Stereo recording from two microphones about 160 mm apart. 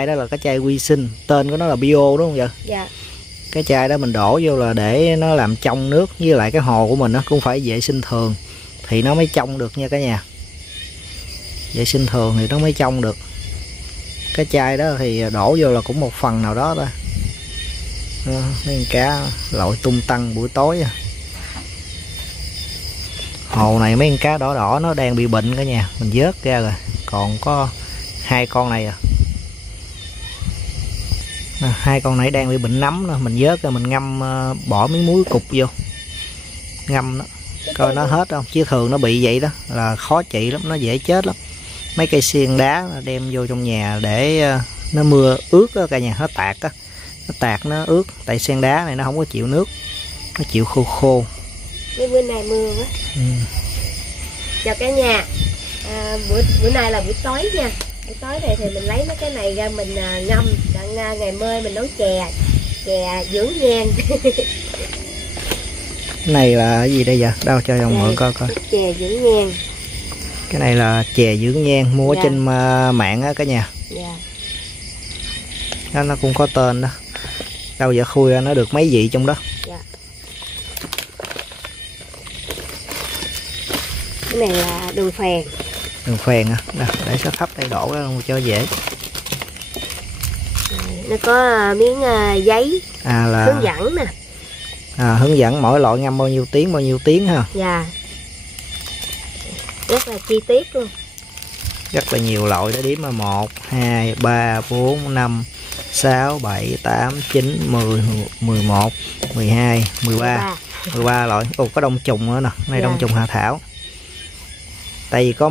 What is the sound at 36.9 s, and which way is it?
Speech, 10° left (ahead or behind).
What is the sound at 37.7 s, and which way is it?
Speech, 20° left (ahead or behind).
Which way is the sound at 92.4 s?
5° right (ahead or behind).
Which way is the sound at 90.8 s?
5° right (ahead or behind).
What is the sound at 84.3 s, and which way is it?
Speech, centre (ahead or behind).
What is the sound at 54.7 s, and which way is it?
Speech, 10° right (ahead or behind).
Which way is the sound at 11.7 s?
Centre (ahead or behind).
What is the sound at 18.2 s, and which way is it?
Speech, 10° left (ahead or behind).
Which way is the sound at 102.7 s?
5° right (ahead or behind).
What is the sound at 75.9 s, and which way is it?
Speech, centre (ahead or behind).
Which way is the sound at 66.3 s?
5° right (ahead or behind).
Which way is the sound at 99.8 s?
5° right (ahead or behind).